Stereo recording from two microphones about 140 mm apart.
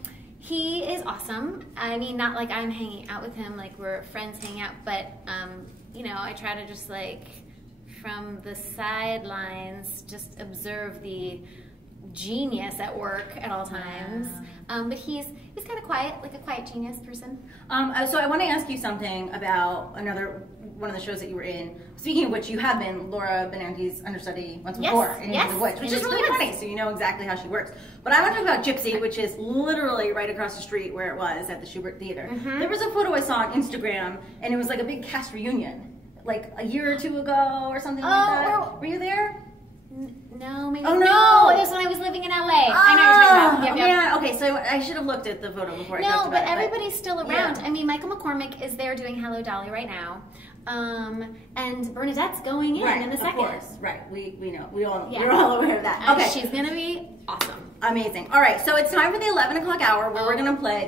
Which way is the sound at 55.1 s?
40° left (ahead or behind).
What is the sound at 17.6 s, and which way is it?
A woman's voice, 10° left (ahead or behind).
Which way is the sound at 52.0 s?
25° left (ahead or behind).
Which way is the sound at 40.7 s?
5° right (ahead or behind).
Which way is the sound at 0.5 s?
10° right (ahead or behind).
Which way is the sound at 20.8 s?
5° left (ahead or behind).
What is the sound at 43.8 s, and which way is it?
A woman's voice, 10° left (ahead or behind).